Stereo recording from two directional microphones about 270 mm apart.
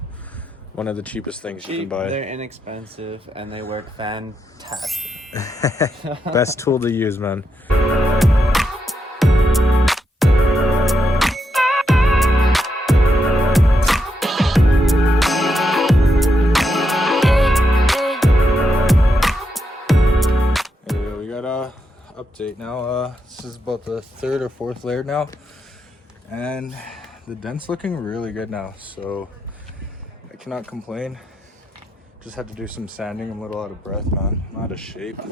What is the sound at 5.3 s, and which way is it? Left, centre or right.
Speech, centre.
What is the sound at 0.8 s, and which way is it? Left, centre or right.
Speech, centre.